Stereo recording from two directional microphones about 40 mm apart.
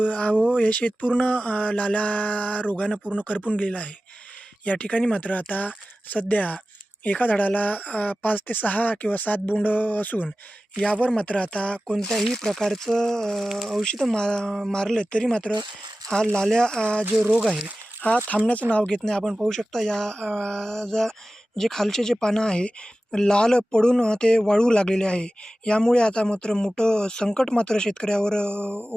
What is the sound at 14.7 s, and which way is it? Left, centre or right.
Speech, centre.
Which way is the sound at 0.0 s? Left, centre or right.
Left.